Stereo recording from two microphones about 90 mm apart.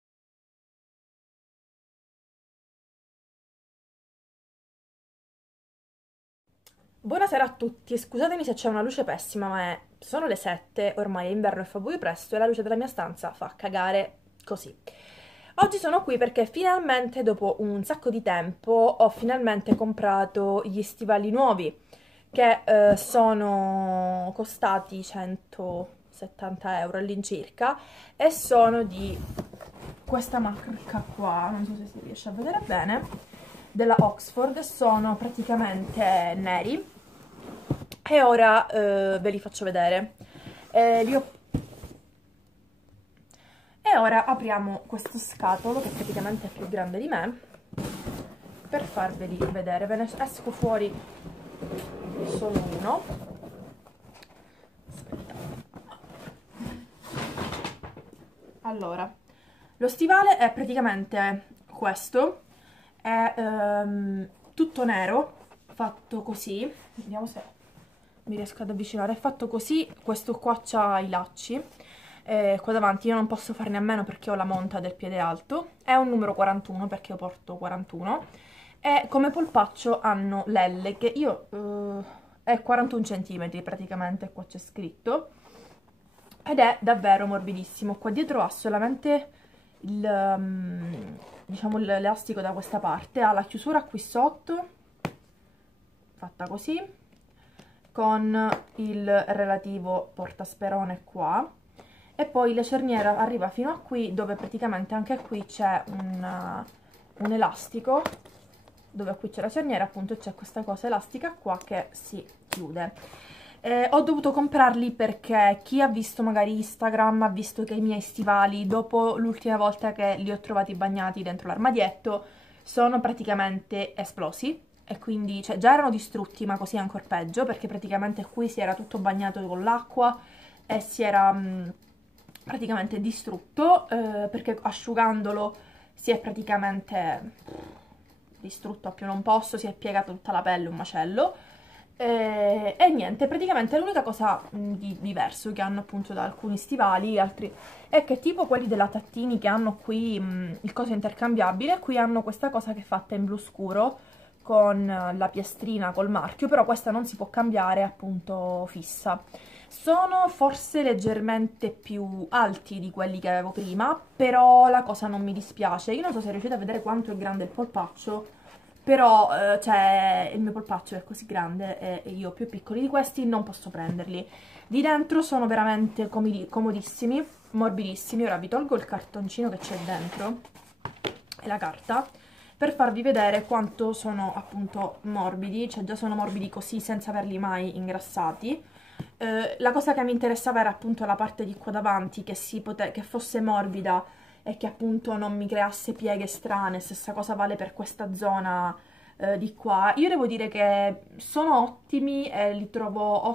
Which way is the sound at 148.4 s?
30° left (ahead or behind).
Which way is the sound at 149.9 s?
10° left (ahead or behind).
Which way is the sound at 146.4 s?
25° left (ahead or behind).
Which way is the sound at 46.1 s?
Centre (ahead or behind).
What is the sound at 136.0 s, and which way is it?
Speech, 15° right (ahead or behind).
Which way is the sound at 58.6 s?
10° right (ahead or behind).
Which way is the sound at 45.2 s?
30° right (ahead or behind).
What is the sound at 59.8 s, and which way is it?
A woman's voice, centre (ahead or behind).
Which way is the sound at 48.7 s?
Centre (ahead or behind).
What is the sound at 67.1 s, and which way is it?
Speech, 15° right (ahead or behind).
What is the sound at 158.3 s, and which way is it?
Speech, 20° left (ahead or behind).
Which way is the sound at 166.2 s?
20° right (ahead or behind).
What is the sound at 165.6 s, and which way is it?
A woman's voice, 5° left (ahead or behind).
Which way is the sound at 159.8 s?
5° right (ahead or behind).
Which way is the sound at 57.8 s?
25° left (ahead or behind).